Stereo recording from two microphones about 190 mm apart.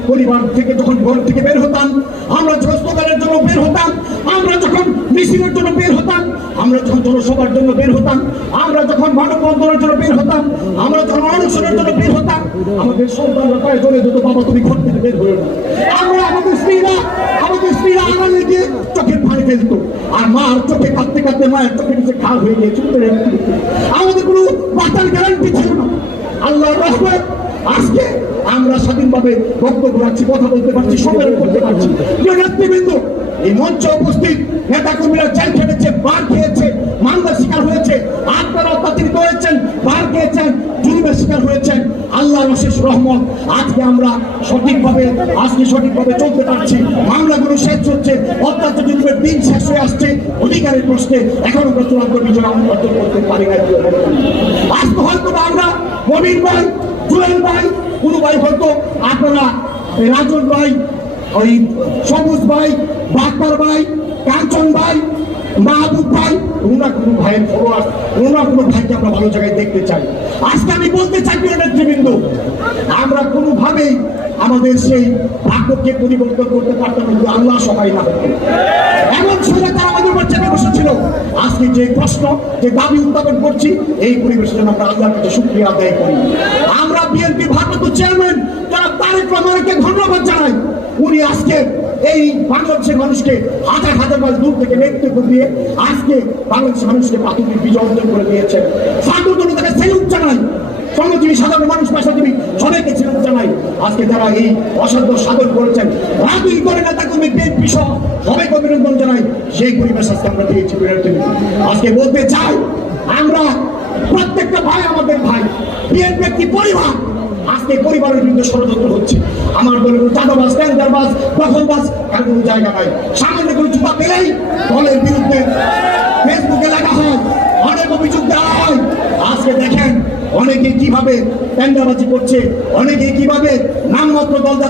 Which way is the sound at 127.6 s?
35° left (ahead or behind).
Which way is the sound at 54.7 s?
35° left (ahead or behind).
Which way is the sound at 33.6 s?
40° left (ahead or behind).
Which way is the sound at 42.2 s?
40° left (ahead or behind).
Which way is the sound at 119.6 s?
35° left (ahead or behind).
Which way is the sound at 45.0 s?
35° left (ahead or behind).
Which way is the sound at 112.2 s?
35° left (ahead or behind).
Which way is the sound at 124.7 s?
35° left (ahead or behind).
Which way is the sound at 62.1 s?
35° left (ahead or behind).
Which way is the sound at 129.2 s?
35° left (ahead or behind).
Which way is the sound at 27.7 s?
40° left (ahead or behind).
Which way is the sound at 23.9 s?
40° left (ahead or behind).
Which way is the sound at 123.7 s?
35° left (ahead or behind).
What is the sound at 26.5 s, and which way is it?
Chatter, 40° left (ahead or behind).